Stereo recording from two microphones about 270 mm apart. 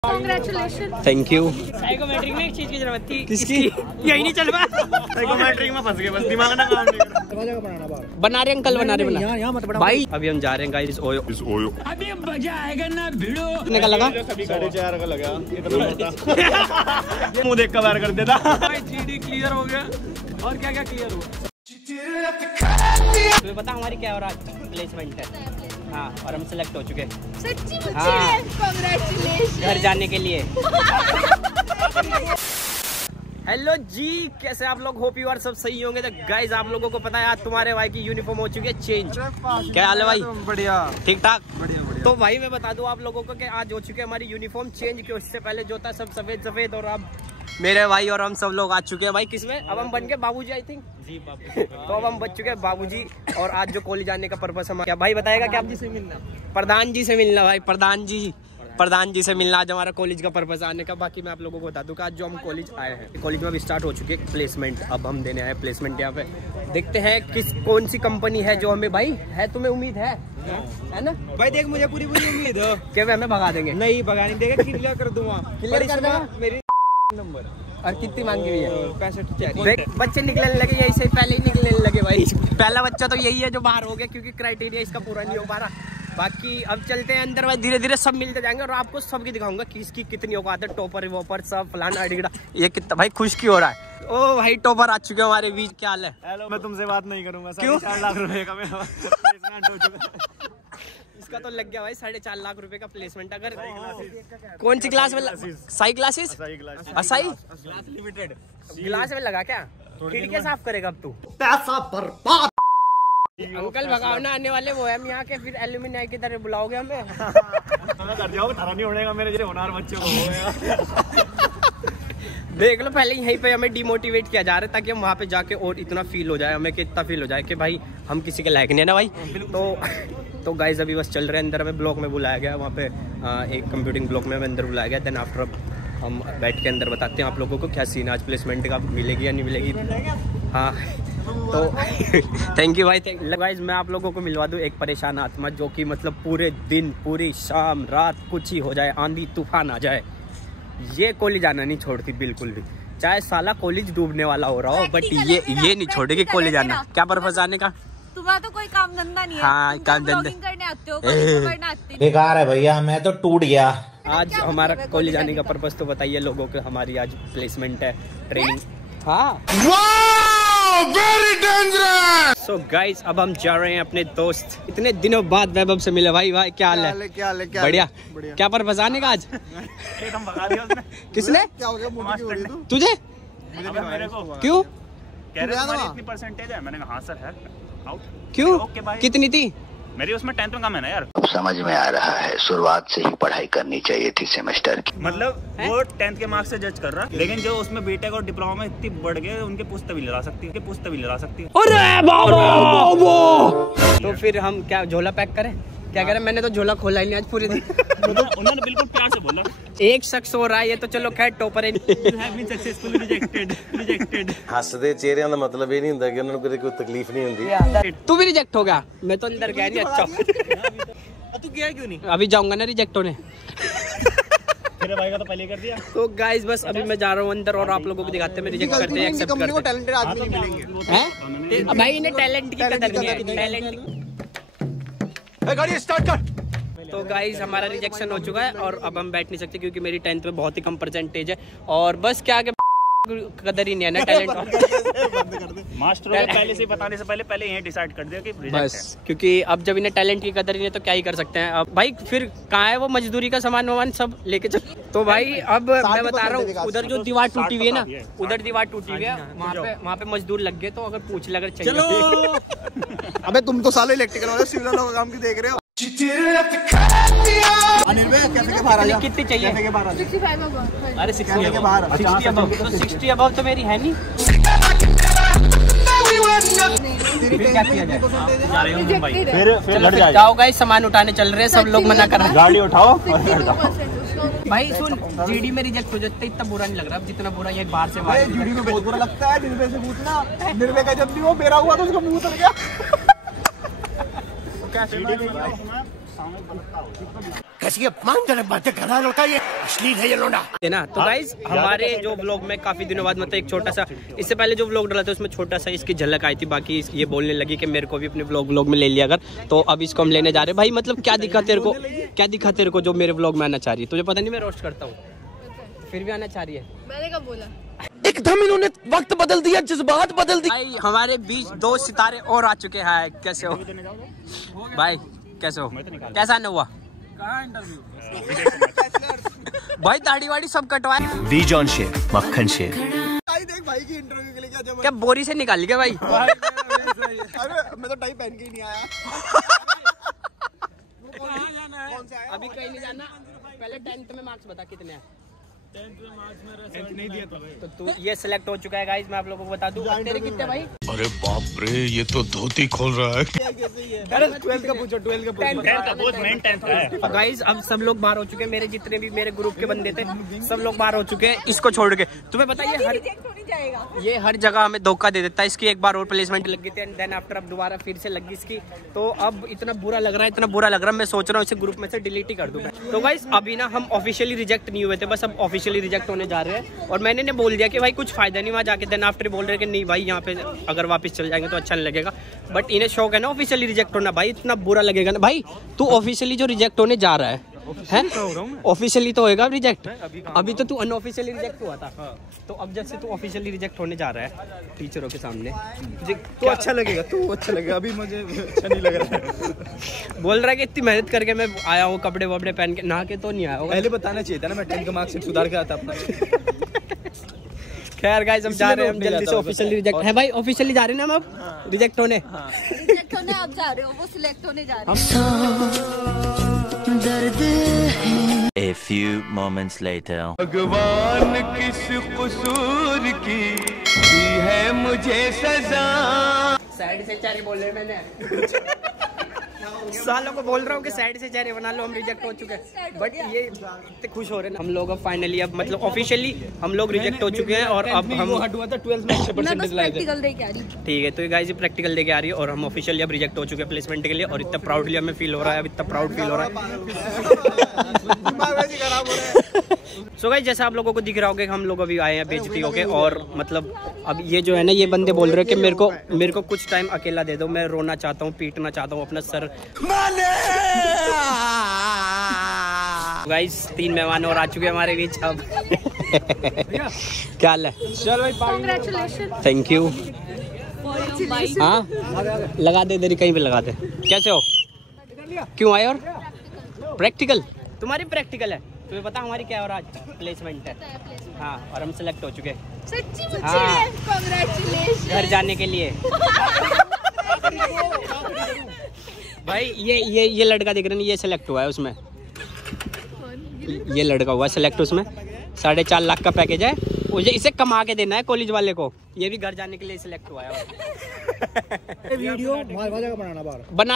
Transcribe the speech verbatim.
Congratulation. Thank you. Psychometric में एक चीज की जरूरत थी। किसकी? यही नहीं चल पा। साइकोमेट्रिक में फंस गए बस, दिमाग ना काम नहीं कर रहा। बना रहे अंकल, बना रहे बना यहाँ यहाँ मत बना भाई। अभी हम जा रहे हैं गाइस ओयो इस ओयो। अभी मजा आएगा ना भिड़ो। कितने का लगा? साढ़े चार का लगा। इतना मोटा मुंह देख कर वार कर देता। जीडी क्लियर हो गया और क्या क्या क्लियर हुआ? तुम्हें पता हमारी क्या हो रहा है? प्लेसमेंट है। हाँ, और हम सिलेक्ट हो चुके हैं। सच्ची मुच्ची? हाँ, कांग्रेचुलेशन। घर जाने के लिए। हेलो जी, कैसे आप लोग? होप यू आर सब सही होंगे। तो गाइज आप लोगों को पता है आज तुम्हारे भाई की यूनिफॉर्म हो चुकी है चेंज। क्या हाल है भाई? बढ़िया, ठीक ठाक, बढ़िया बढ़िया। तो भाई मैं बता दूं आप लोगों को कि आज हो चुकी है हमारी यूनिफॉर्म चेंज। कि उससे पहले जो था सब सफेद सफेद, और अब मेरे भाई और हम सब लोग आ चुके हैं भाई किसमें? अब हम बन गए बाबूजी आई थिंक जी बाबू। तो अब हम बच चुके हैं बाबूजी। और आज जो कॉलेज जाने का पर्पस हमारा क्या भाई बताएगा? क्या जी से मिलना? प्रधान जी से मिलना भाई, प्रधान जी प्रधान जी से मिलना आज हमारा कॉलेज का पर्पस आने का। बाकी मैं आप लोगों को बता दूं कि आज जो हम कॉलेज आए हैं, कॉलेज में अब स्टार्ट हो चुकी है प्लेसमेंट। अब हम देने आए प्लेसमेंट यहाँ पे। देखते हैं किस कौन सी कंपनी है जो हमें भाई है। तुम्हें उम्मीद है है ना भाई? देख मुझे पूरी पूरी उम्मीद है कि वे हमें भगा देंगे। नहीं भगा नहीं देगा, क्लियर कर दूंगा। क्लियर कर देगा मेरी नंबर। और कितनी मांगी हुई है? पैंसठ। बच्चे निकलने लगे यही से, पहले ही निकलने लगे भाई। पहला बच्चा तो यही है जो बाहर हो गया, क्योंकि क्राइटेरिया इसका पूरा नहीं हो पा रहा। बाकी अब चलते हैं अंदर भाई, धीरे धीरे सब मिलते जाएंगे और आपको सबकी दिखाऊंगा किसकी कितनी औकात है। टॉपर वॉपर सब फलाना अडिगड़ा। ये कितना भाई खुश क्यों हो रहा है? ओ भाई टॉपर आ चुके हैं हमारे बीच। क्या हाल है? हेलो, मैं तुमसे बात नहीं करूंगा। क्यों? चार लाख रुपए का मेरा इसका तो लग गया भाई साढ़े चार लाख रुपए का प्लेसमेंट। अगर कौन सी क्लास में? Sai classes, acai limited. गिलास में लगा क्या? खिड़कियां साफ करेगा अब तू? पैसा बर्बाद। अंकल भगाओ ना, आने वाले वो है हम यहाँ के, फिर एल्यूमिनियम की तरह बुलाओगे हमें। कर जाओ, थारा नहीं होने का मेरे जैसे होनहार बच्चे को। देख लो, पहले यहीं पे हमें डिमोटिवेट किया जा रहा है ताकि हम वहाँ पे जाके और इतना फील हो जाए हमें, कि इतना फील हो जाए कि भाई हम किसी के लायक नहीं है ना भाई। तो तो गाइस अभी बस चल रहे हैं अंदर। हमें ब्लॉक में बुलाया गया, वहाँ पे आ, एक कंप्यूटिंग ब्लॉक में हमें अंदर बुलाया गया। देन आफ्टर हम बैठ के अंदर बताते हैं आप लोगों को क्या सीन आज प्लेसमेंट का, मिलेगी या नहीं मिलेगी। हाँ तो थैंक यू भाई, थैंक यू गाइस। मैं आप लोगों को मिलवा दूं एक परेशान आत्मा, जो कि मतलब पूरे दिन पूरी शाम रात कुछ ही हो जाए, आंधी तूफान आ जाए, ये कॉलेज आना नहीं छोड़ती बिल्कुल भी। चाहे साला कॉलेज डूबने वाला हो रहा हो, बट ये ये नहीं छोड़ेगी कॉलेज आना। क्या पर्पस आने का? तुम्हारा तो कोई काम धंधा नहीं है। हाँ, काम धंधा करने आते हो, करने आते बेकार है भैया, मैं तो टूट गया। आज हमारा कॉलेज आने का पर्पस तो बताइए लोगों को। हमारी आज प्लेसमेंट है, ट्रेनिंग। हाँ वेरी डेंजरस। सो गाइस अब हम जा रहे हैं अपने दोस्त, इतने दिनों बाद वैभव से मिले भाई। भाई क्या हाल है? क्या हाल है? क्या बढ़िया, बढ़िया। क्या पर्पस आने का आज? किसने? क्या हो गया तुझे? क्यों? इतनी परसेंटेज है? मैंने कहा हाँ सर है। आउट। क्यों? कितनी थी? मेरी उसमें टेंथ में कम है ना यार। समझ में आ रहा है, शुरुआत से ही पढ़ाई करनी चाहिए थी सेमेस्टर की। मतलब है? वो टेंथ के मार्क्स से जज कर रहा, लेकिन जो उसमें बीटेक और डिप्लोमा में इतनी बढ़ गए, उनके पुस्तक भी लगा सकती है, पुस्तक भी लगा सकती है। अरे बाबा! तो फिर हम क्या झोला पैक करें? क्या करें? मैंने तो झोला खोला ही नहीं आज पूरे दिन। उन्होंने बिल्कुल प्यार से बोला। एक शख्स हो रहा है, ये तो चलो खैर टॉपर है। Successfully rejected rejected. हंसदे चेहरे का मतलब ये नहीं होता कि उन्होंने कोई तकलीफ नहीं होती। तू भी रिजेक्ट हो गया? मैं तो अंदर गया नहीं। अच्छा तू गया क्यों नहीं? अभी जाऊंगा ना रिजेक्ट होने। मेरे भाई का तो पहले कर दिया। तो गाइस बस अभी मैं जा रहा हूँ अंदर और आप लोगों को दिखाते हैं रिजेक्ट करते हैं, एक्सेप्ट करते हैं। टैलेंटेड आदमी मिलेंगे हैं भाई, इन्हें टैलेंट की कदर नहीं है। टैलेंट गाड़ी स्टार्ट कर। तो गाइस हमारा रिजेक्शन हो चुका है और अब हम बैठ नहीं सकते क्योंकि मेरी टेंथ में बहुत ही कम परसेंटेज है। और बस क्या के कदर ही नहीं है ना टैलेंट। मास्टर पहले से बताने से पहले पहले यही डिसाइड कर दिया कि बस, क्योंकि अब जब इन्हें टैलेंट की कदर ही नहीं है तो क्या ही कर सकते हैं। अब भाई फिर कहाँ है वो मजदूरी का सामान वामान सब लेके चल। तो भाई अब मैं बता रहा हूँ, उधर जो दीवार टूटी हुई है ना, उधर दीवार टूटी हुई है, वहाँ पे वहाँ पे मजदूर लग गए। तो अगर पूछ ले अगर चाहिए अबे तुम तो साले इलेक्ट्रिकल वाले सिविल वालों का काम की देख रहे हो। अनिल भाई कैफे के बाहर आ जा। कितनी चाहिए? कैफे के बाहर आ जा। पैंसठ अबव। अरे साठ के बाहर साठ अबव तो साठ अबव तो मेरी है नहीं। फिर क्या किया जाए? जा रहे हो भाई। फिर फिर लड़ जाएगा। जाओ गाइस सामान उठाने चल रहे हैं, सब लोग मना कर रहे हैं। गाड़ी उठाओ भाई। सुन जीडी में रिजेक्ट हो जाता है, इतना बुरा नहीं लग रहा जितना बुरा ये बाहर से बाहर। जीडी में बहुत बुरा लगता है। निर्भय से पूछना, निर्भय का जब भी वो मेरा हुआ तो उसका मुंह उतर गया। कैसी अपमानजनक बातें कर रहा है ये, अश्लील है ये लोंडा है ना। तो गाइस हमारे जो व्लॉग में काफी दिनों बाद मतलब एक छोटा सा, इससे पहले जो व्लॉग डाला था उसमें छोटा सा इसकी झलक आई थी। बाकी ये बोलने लगी कि मेरे को भी अपने व्लॉग व्लॉग में ले लिया अगर, तो अब इसको हम लेने जा रहे हैं। भाई मतलब क्या दिखा तेरे को, क्या दिखा तेरे को जो मेरे व्लॉग में आना चाह रही है? तुझे पता नहीं मैं रोस्ट करता हूँ, फिर भी आना चाह रही है। मैंने कब बोला? एकदम इन्होंने वक्त बदल दिया, जज्बात बदल दिए। भाई हमारे बीच दो सितारे और आ चुके हैं। कैसे हो भाई? कैसे हो? कैसा न हुआ भाई? दाढ़ी वाड़ी सब कटवाए। वीजॉन शेर, मक्खन शेर। देख भाई की इंटरव्यू के लिए क्या जब क्या बोरी से निकाल के भाई? अरे मैं तो टाई पहन के ही नहीं आया। कौन सा है? अभी कहीं नहीं जाना। पहले टेंथ में मार्क्स बता कितने हैं? टेंथ में मार्क्स मेरा नहीं दिया था भाई। तो तू ये सिलेक्ट हो चुका है गाइस, मैं आप लोगों को बता दूं। तेरे कितने भाई? अरे बाप रे, ये तो धोती खोल रहा है। अरे ट्वेल्थ का पूछो, ट्वेल्थ का पूछो। टेंथ का बहुत मेन टेंथ है गाइस। अब सब लोग बाहर हो चुके हैं, मेरे जितने भी मेरे ग्रुप के बंदे थे सब लोग बाहर हो चुके हैं, इसको छोड़ के। तुम्हें पता है हर ये हर जगह हमें धोखा दे देता है। इसकी एक बार और प्लेसमेंट लग गई थी, देन आफ्टर अब दोबारा फिर से लगी इसकी। तो अब इतना बुरा लग रहा है, इतना बुरा लग रहा है, मैं सोच रहा हूँ इसे ग्रुप में से डिलीट ही कर दूं। तो गाइस अभी ना हम ऑफिशियली रिजेक्ट नहीं हुए थे, बस अब ऑफिशियली रिजेक्ट होने जा रहे हैं। और मैंने ने बोल दिया कि भाई कुछ फायदा नहीं वहाँ जाके। देन आफ्टर बोल रहे कि नहीं भाई यहाँ पे अगर वापस चल जाएंगे तो अच्छा नहीं लगेगा। बट इन्हें शौक है ना ऑफिशियली रिजेक्ट होना। भाई इतना बुरा लगेगा ना भाई। तू ऑफिशियली जो रिजेक्ट होने जा रहा है ऑफिशियली तो होएगा रिजेक्ट। अभी तो तू अनऑफिशियली रिजेक्ट हुआ था। तो अब जब से तू ऑफिशियली रिजेक्ट होने जा रहा है टीचरों के सामने, तो अच्छा लगेगा। तू अच्छा लगेगा। अभी मुझे अच्छा नहीं लग रहा है। बोल रहा है कि इतनी मेहनत करके मैं आया हूँ, कपड़े वपड़े पहन के, नहा के तो नहीं आया होगा। पहले बताना चाहिए था ना, मैं टेंथ का मार्क्स सुधार के आता अपना। खैर गाइस हम जा रहे हैं, हम जल्दी से ऑफिशियली रिजेक्ट है भाई। ऑफिशियली जा रहे हैं ना हम अब रिजेक्ट होने। रिजेक्ट होने आप जा रहे हो, वो सिलेक्ट होने जा रहे हैं। A few moments later. भगवान किस कसूर की दी है मुझे सजा। साइड से चेहरे बोल रहे मैंने। सालों को बोल रहा हूँ कि साइड से चेहरे बना लो, हम रिजेक्ट हो चुके हैं। बट ये इतने खुश हो रहे हैं हम लोग। अब फाइनली अब मतलब ऑफिशियली हम लोग रिजेक्ट हो चुके हैं। और अब हम हुआ था ट्वेल्थ में अच्छे परसेंटेज लाए थे। ठीक है तो ये गाइस ये प्रैक्टिकल देके आ रही है और हम ऑफिशियली अब रिजेक्ट हो चुके हैं प्लेसमेंट के लिए। और इतना प्राउडली हमें फील हो रहा है, अब इतना प्राउड फील हो रहा है। सो गाइस जैसा आप लोगों को दिख रहा होगा हम लोग अभी आए हैं बेइज्जती होके। और मतलब अब ये जो है ना ये बंदे बोल रहे हैं कि मेरे को मेरे को कुछ टाइम अकेला दे दो, मैं रोना चाहता हूँ, पीटना चाहता हूँ अपना सर। गाइस तीन मेहमान और आ चुके हैं हमारे बीच। अब क्या हाल है? चलो भाई कांग्रेचुलेशन। Thank you. हाँ लगा दे, इधर कहीं पे लगा दे। कैसे हो? क्यों आए? और प्रैक्टिकल तुम्हारी प्रैक्टिकल है? तुम्हें पता हमारी क्या और आज प्लेसमेंट है। हाँ और हम सिलेक्ट हो चुके हैं। सच्ची मुझे कांग्रेचुलेशन। घर जाने के लिए। भाई ये ये ये लड़का दिख रहा है, ये सिलेक्ट हुआ है उसमें। ये लड़का हुआ सिलेक्ट उसमें। साढ़े चार लाख का पैकेज है, मुझे इसे कमा के देना है कॉलेज वाले को। ये भी घर जाने के लिए सिलेक्ट हुआ है। वीडियो बनाना बाहर बना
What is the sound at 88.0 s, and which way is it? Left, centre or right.
Speech, centre.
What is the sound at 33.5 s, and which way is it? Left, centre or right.
Speech, centre.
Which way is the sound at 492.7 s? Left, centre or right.
Centre.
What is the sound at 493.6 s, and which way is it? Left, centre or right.
Speech, centre.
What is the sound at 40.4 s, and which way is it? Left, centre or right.
Speech, centre.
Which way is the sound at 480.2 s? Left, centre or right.
Centre.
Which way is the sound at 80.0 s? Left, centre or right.
Centre.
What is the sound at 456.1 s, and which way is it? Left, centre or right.
Speech, centre.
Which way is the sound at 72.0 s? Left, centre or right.
Left.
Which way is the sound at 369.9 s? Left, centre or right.
Centre.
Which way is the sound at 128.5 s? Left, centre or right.
Left.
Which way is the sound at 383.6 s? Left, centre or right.
Centre.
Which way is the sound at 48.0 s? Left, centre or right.
Centre.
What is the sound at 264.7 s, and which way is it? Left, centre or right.
Speech, centre.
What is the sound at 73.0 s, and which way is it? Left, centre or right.
A man's voice, centre.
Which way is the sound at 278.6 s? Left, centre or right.
Centre.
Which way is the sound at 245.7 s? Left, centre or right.
Left.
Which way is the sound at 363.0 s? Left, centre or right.
Left.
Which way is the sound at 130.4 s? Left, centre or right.
Centre.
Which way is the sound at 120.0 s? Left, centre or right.
Left.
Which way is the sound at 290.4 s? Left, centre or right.
Centre.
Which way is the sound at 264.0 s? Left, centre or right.
Centre.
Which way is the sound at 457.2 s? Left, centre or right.
Centre.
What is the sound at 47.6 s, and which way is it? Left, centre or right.
Speech, centre.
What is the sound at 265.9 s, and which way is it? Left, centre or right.
Music, centre.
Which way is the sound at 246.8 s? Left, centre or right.
Centre.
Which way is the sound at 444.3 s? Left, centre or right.
Centre.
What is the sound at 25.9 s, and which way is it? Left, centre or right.
Speech, centre.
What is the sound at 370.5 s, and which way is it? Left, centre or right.
Speech, centre.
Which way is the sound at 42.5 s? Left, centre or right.
Centre.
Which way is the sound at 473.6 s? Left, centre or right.
Centre.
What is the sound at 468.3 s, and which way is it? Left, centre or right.
Speech, centre.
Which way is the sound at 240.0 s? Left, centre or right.
Centre.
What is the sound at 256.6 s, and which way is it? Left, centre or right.
A man's voice, centre.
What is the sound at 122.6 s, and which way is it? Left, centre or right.
Speech, centre.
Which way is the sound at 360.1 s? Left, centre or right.
Centre.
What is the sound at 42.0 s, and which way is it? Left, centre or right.
Speech, left.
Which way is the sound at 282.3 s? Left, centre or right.
Centre.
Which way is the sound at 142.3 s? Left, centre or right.
Centre.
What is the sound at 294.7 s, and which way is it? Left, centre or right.
A man's voice, centre.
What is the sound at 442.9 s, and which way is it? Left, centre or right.
Speech, left.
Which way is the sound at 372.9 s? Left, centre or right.
Centre.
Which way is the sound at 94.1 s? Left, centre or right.
Centre.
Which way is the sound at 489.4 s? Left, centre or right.
Centre.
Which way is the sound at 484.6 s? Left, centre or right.
Centre.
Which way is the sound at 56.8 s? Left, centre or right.
Left.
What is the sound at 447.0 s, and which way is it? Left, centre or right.
Speech, centre.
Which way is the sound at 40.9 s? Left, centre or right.
Left.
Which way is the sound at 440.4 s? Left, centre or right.
Left.